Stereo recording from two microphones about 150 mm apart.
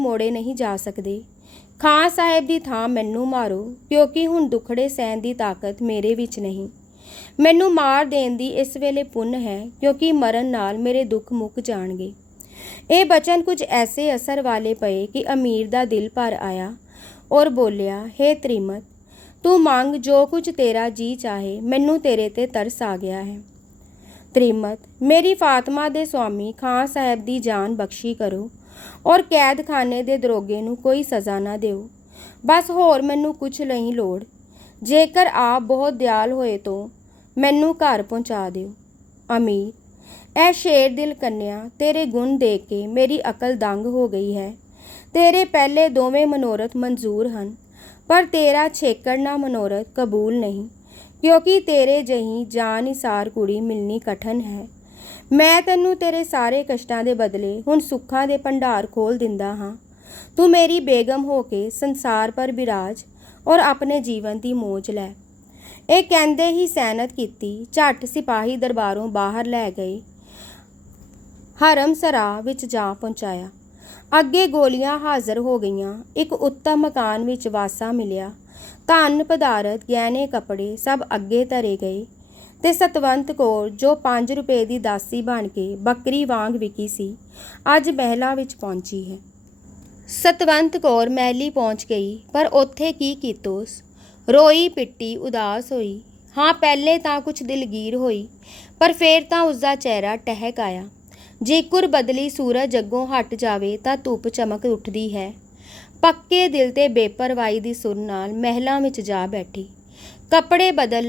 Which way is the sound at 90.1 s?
Centre (ahead or behind).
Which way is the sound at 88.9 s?
20° left (ahead or behind).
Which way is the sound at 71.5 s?
20° left (ahead or behind).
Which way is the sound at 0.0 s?
5° left (ahead or behind).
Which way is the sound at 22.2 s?
10° left (ahead or behind).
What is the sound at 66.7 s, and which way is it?
A woman's voice, 15° left (ahead or behind).